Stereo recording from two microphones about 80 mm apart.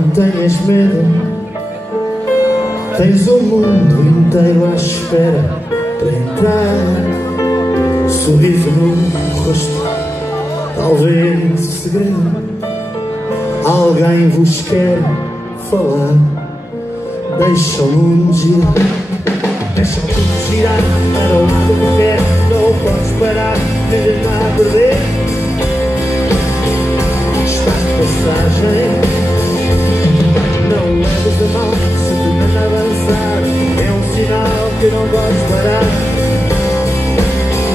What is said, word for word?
Não tenhas medo, tens o mundo inteiro à espera para entrar. Sorriso no rosto, talvez segredo. Alguém vos quer falar. Deixa o mundo girar, deixa o mundo girar para o lado que quer. Não podes parar, nem tens nada a perder. Estás de passagem, não leves a mal se te tenta avançar. É um sinal que não podes parar.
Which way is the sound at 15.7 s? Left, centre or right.
Left.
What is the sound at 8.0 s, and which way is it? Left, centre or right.
Music, left.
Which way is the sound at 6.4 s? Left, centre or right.
Left.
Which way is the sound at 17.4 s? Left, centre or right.
Left.